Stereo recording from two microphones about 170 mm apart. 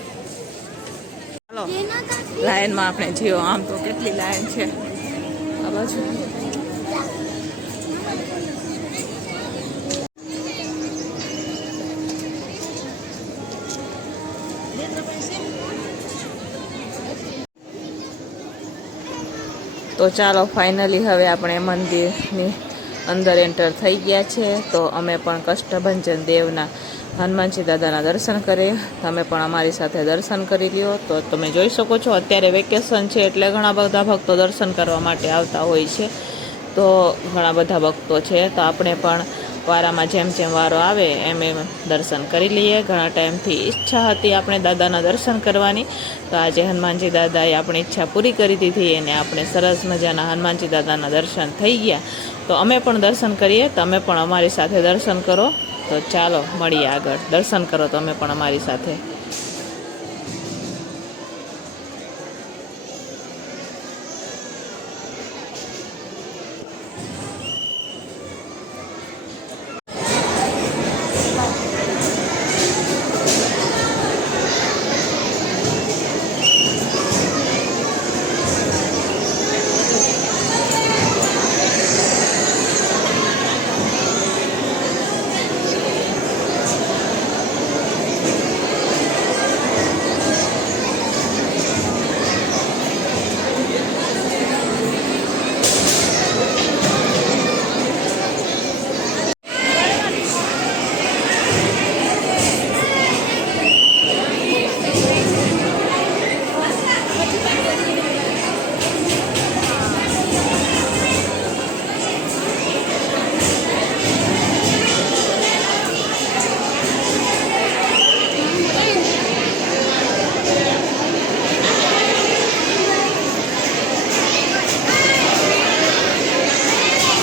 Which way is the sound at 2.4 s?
10° left (ahead or behind).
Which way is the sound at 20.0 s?
25° left (ahead or behind).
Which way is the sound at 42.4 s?
30° left (ahead or behind).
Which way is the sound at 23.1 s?
20° left (ahead or behind).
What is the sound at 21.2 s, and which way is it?
Speech, 15° left (ahead or behind).